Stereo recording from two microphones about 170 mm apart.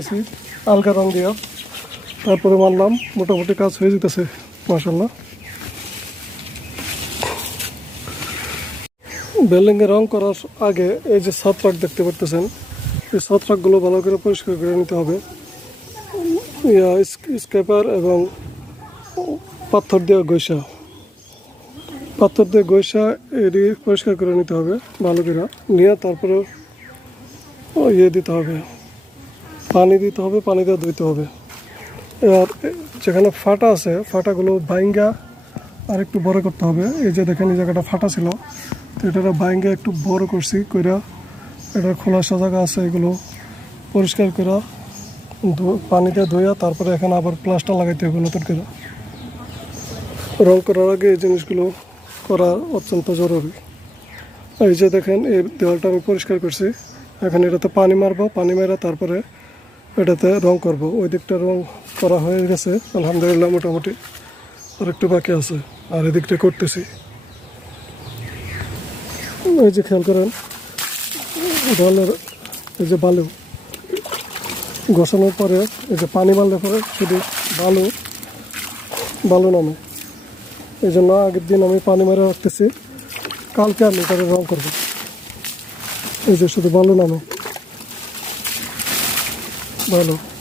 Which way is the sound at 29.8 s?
5° right (ahead or behind).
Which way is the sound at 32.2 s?
10° right (ahead or behind).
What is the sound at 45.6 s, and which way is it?
Speech, 15° left (ahead or behind).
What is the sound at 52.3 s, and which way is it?
Speech, centre (ahead or behind).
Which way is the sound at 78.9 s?
25° left (ahead or behind).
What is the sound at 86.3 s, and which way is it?
Speech, 30° left (ahead or behind).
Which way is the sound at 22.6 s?
Centre (ahead or behind).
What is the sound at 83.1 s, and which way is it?
Rowboat, 55° left (ahead or behind).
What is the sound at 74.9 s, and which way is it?
Speech, 15° left (ahead or behind).